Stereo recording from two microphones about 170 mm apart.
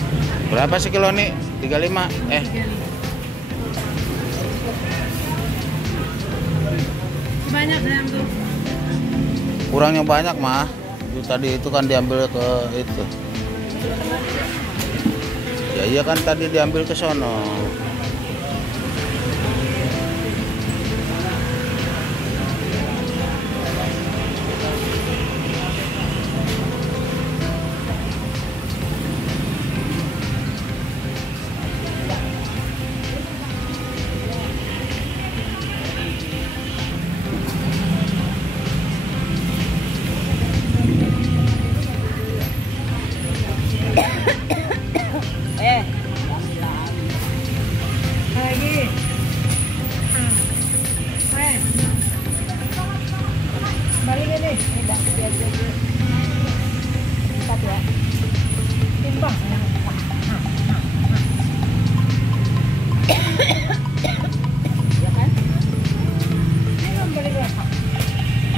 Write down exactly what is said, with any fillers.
Berapa sih kilo nih? tiga puluh lima. Eh. Banyak yang tuh. Kurangnya banyak mah. Tadi itu kan diambil ke itu. Ya iya kan tadi diambil ke sono.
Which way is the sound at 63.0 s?
70° left (ahead or behind).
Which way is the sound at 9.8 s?
15° left (ahead or behind).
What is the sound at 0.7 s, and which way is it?
Speech, 15° left (ahead or behind).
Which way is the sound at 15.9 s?
10° left (ahead or behind).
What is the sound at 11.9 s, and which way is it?
Speech, 15° left (ahead or behind).